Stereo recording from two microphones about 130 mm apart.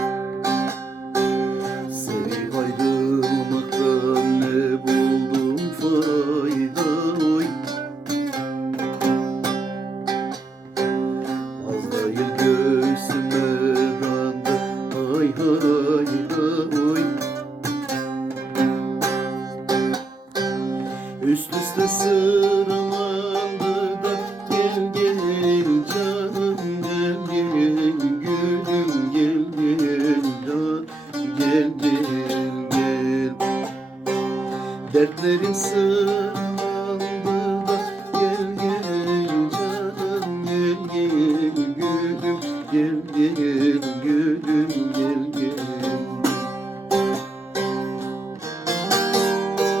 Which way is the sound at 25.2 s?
10° right (ahead or behind).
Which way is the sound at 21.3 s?
15° right (ahead or behind).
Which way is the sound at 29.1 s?
10° right (ahead or behind).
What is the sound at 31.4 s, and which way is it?
Music, 5° right (ahead or behind).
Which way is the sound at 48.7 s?
25° right (ahead or behind).